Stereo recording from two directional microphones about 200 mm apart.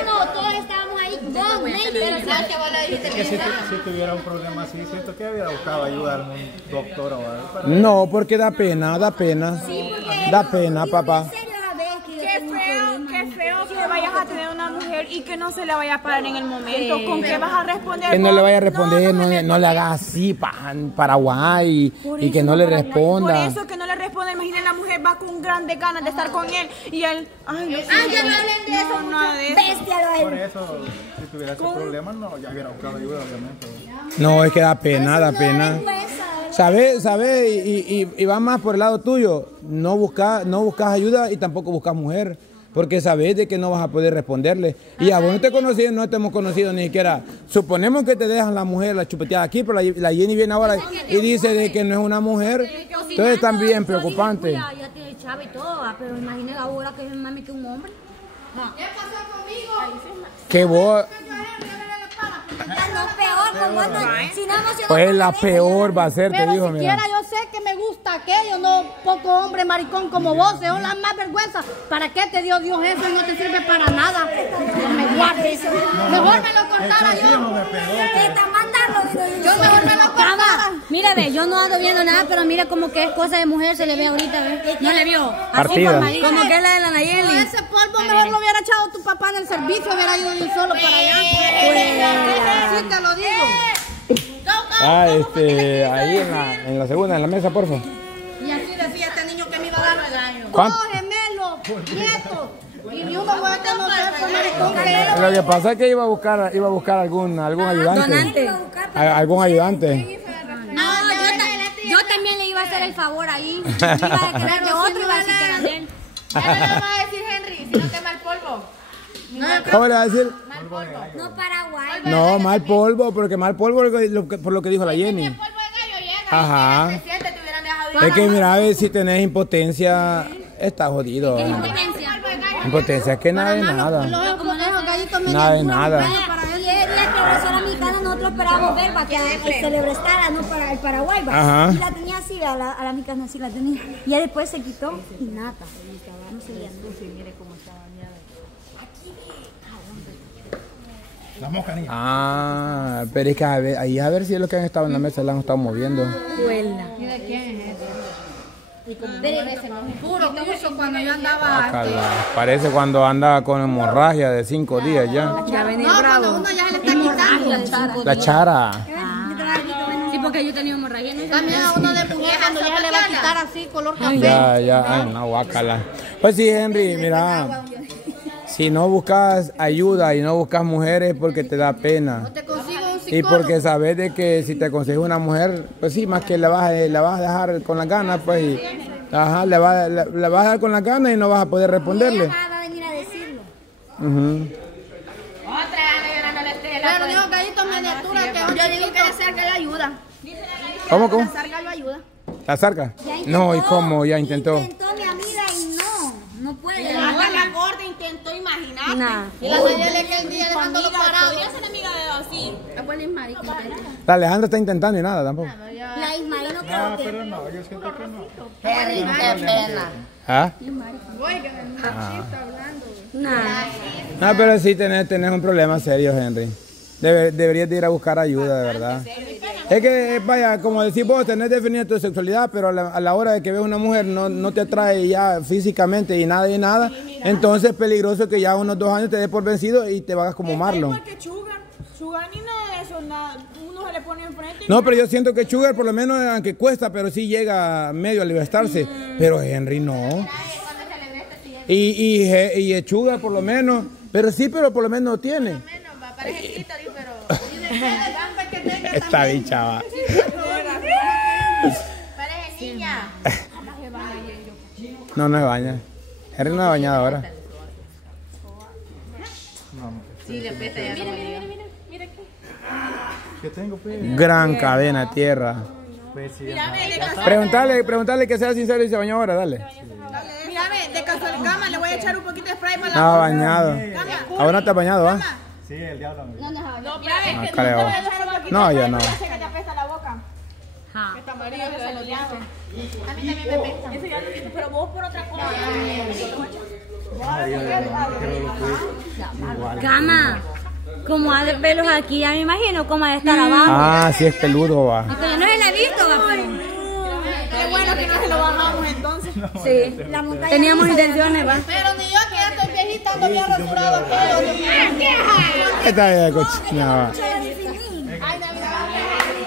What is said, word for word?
No, todos estábamos ahí con Navy. Pero sabes que vos le dijiste que si, si tuviera un problema así, siento que hubiera buscado ayudar a un doctor o algo. Para... No, porque da pena, da pena. Sí, porque da pena, papá. Qué feo, qué feo que vayas a tener una mujer y que no se le vaya a parar en el momento. Sí. ¿Con qué vas a responder? Que no le vaya a responder, no, no, no, no le hagas así para Paraguay y, y que no le responda. Por eso que no le responde, imagínate, la mujer va con grandes ganas de estar con él y él, ay, no, ah, ya no hablen de eso, no, nada de eso. Bestia, por eso, si tuviera ese problema, no, ya hubiera buscado ayuda, obviamente. No, es que da pena, da pena. ¿Sabes? ¿Sabes? Y, y, y va más por el lado tuyo. No buscas no buscas ayuda y tampoco buscas mujer. Porque sabes de que no vas a poder responderle. Y a vos no te conocí, no te hemos conocido ni siquiera. Suponemos que te dejan la mujer, la chupeteada aquí, pero la, la Jenny viene ahora y dice de que no es una mujer. Entonces también preocupante. Ya tiene chava y todo, pero imagínate ahora que es mami que un hombre. ¿Qué pasó conmigo? Que vos... No, peor, como no, si no pues la peor va a ser, te digo, mira. Pero siquiera yo sé que me gusta aquello, no poco hombre maricón como vos, son las más vergüenzas. ¿Para qué te dio Dios eso y no te sirve para nada? No me guardes. Mejor me lo cortara yo. Yo mejor me lo cortara. Mira, ve, yo no ando viendo nada, pero mira como que es cosa de mujer, se le ve ahorita, ve. ¿No le vio? Partida. Como que es la de la Nayeli. Con ese polvo mejor lo hubiera echado tu papá en el servicio, hubiera ido de un solo para allá. Sí, te lo digo. Ah, este, ahí en la, en la segunda, en la mesa, por favor. Y así decía este niño que me iba a dar regaño. Dos gemelos, nietos. Y ni uno puede conocer con maricón que era. Lo que pasa es que iba a buscar, iba a buscar algún, algún ayudante. Donante. A, algún ayudante. No, yo, yo también le iba a hacer el favor ahí. Iba a querer de otro y iba a decir que era de él. Ya no le va a decir Henry, si no quema el polvo. ¿Cómo le va a decir? Mal polvo. No Paraguay. No, mal polvo, porque mal polvo por lo que dijo la Jenny. El polvo de gallo llega. Ajá. Es que mira, a ver si tenés impotencia, está jodido. ¿Qué impotencia? Impotencia, es que nada de nada. Nada de nada. Nosotros esperábamos ver para que el celebrescara, no para el Paraguay. Ajá. Y la tenía así, a la, a la micana así la tenía. Y ya después se quitó y nada. No se veía. Mire cómo estaba bañada. La mosca niña. Ah, pero es que a ver, ahí a ver si es lo que han estado en la mesa, la han estado moviendo. Huela. ¿Y de quién es eso? Y como puro curso cuando yo andaba. Este... Parece cuando andaba con hemorragia de cinco días ya. Ya venía no, bravo. Cuando uno ya se le está quitando. La chara. La chara. Sí, porque yo tenía hemorragia. No también a uno de mujer cuando ya le va a quitar así, color café. Ya, ya, ay, no, guácala. Pues sí, Henry, mira. Si no buscas ayuda y no buscas mujeres porque te da pena. No te consigo un psicólogo. Y porque sabes de que si te consigues una mujer, pues sí, más que la vas, la vas a dejar con las ganas, pues y, ajá, la, vas, la, la vas a dejar con las ganas y no vas a poder responderle. Ella va a venir a decirlo. Uh-huh. Otra llorando la Estela. Pero digo que hay dos mediaturas que yo digo que la zarca lo ayuda. ¿Cómo, cómo? La zarca lo ayuda. ¿La zarca? No, ¿y cómo? Ya intentó. Intentó mi amiga y no, no puede. Hasta la gorda intentó, imagínate. Nah. Y la señora que el día dejándolo parado. Podría ser amiga de así. Después la Ismael. La Alejandra está intentando y nada tampoco. La Ismael no creo que. Pero no, yo siento que no. Qué pena. ¿Ah? Oiga, el machista hablando. No. No, pero sí tenés, tenés un problema serio, Henry. Debe, deberías de ir a buscar ayuda, de verdad. Es que, vaya, como decís vos, tenés definida tu sexualidad, pero a la, a la hora de que ves una mujer no, no te atrae ya físicamente y nada y nada, entonces es peligroso que ya unos dos años te des por vencido y te vayas como Marlon. Es porque Sugar, Sugar ni nada de eso, nada, uno se le pone enfrente. No, pero yo siento que Sugar por lo menos, aunque cuesta, pero sí llega medio a libertarse, mm. pero Henry no. Y, y, y, y Sugar por lo menos, pero sí, pero por lo menos no tiene. Por lo menos, va, parece pero... Está bien, chava. Parece niña. No, no se baña. Henry no se ha bañado ahora. Sí, le pesa ya. Mira, mira, mira, mira aquí. ¿Qué tengo, pues? Gran cadena de tierra. Preguntarle, preguntarle que sea sincero y se bañó ahora, dale. Mírame, de caso de cama le voy a echar un poquito de spray para la... No, bañado. Ahora no te has bañado, ¿ah? Sí, el diablo. No, no, no, no, no, yo no. Que te apesta la boca. Ja. Está amarillo de los diablos. A mí también me apesta. Eso ya lo dije, pero vos por otra cosa. Cama. Como ha de pelos aquí, ya me imagino cómo ha de estar abajo. Ah, sí es peludo, va. Es que yo no se la he visto, va, pero... Qué bueno que no se lo bajamos entonces. Sí, la montaña teníamos intenciones, va. Pero ni yo que ya estoy viejita, ando bien rasurado todo. Está bien, cochina, va.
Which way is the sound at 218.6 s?
15° right (ahead or behind).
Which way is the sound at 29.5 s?
55° left (ahead or behind).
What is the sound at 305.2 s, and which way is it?
A woman's voice, 35° right (ahead or behind).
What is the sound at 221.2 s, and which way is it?
A woman's voice, 45° right (ahead or behind).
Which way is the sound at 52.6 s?
50° right (ahead or behind).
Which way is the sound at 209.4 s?
30° right (ahead or behind).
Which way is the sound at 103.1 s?
15° right (ahead or behind).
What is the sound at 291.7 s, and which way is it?
Speech, 25° left (ahead or behind).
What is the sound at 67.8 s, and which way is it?
A man's voice, 25° left (ahead or behind).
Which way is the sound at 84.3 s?
50° right (ahead or behind).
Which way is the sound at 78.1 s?
45° left (ahead or behind).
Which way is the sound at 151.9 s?
5° left (ahead or behind).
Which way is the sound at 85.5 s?
10° right (ahead or behind).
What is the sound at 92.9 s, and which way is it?
Chatter, 60° right (ahead or behind).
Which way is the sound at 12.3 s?
45° right (ahead or behind).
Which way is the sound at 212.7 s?
55° right (ahead or behind).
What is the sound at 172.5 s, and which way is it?
A woman's voice, 10° right (ahead or behind).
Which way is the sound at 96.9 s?
25° left (ahead or behind).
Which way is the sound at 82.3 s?
20° right (ahead or behind).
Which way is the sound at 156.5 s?
55° right (ahead or behind).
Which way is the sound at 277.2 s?
10° left (ahead or behind).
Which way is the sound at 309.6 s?
45° right (ahead or behind).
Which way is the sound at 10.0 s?
35° left (ahead or behind).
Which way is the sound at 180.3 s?
5° left (ahead or behind).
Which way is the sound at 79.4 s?
45° right (ahead or behind).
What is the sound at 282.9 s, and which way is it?
A man's voice, 15° left (ahead or behind).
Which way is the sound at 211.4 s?
25° left (ahead or behind).